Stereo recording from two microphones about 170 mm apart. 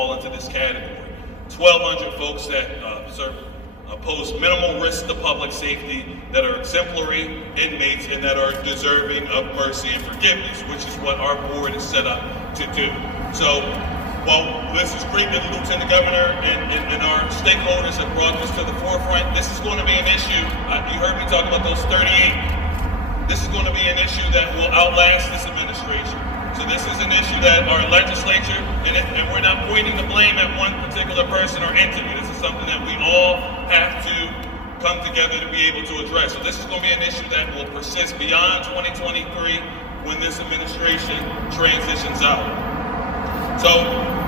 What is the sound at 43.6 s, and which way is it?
A man's voice, 40° left (ahead or behind).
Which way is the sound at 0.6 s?
40° left (ahead or behind).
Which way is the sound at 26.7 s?
40° left (ahead or behind).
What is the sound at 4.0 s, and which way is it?
A man's voice, 40° left (ahead or behind).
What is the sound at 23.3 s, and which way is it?
Music, 40° left (ahead or behind).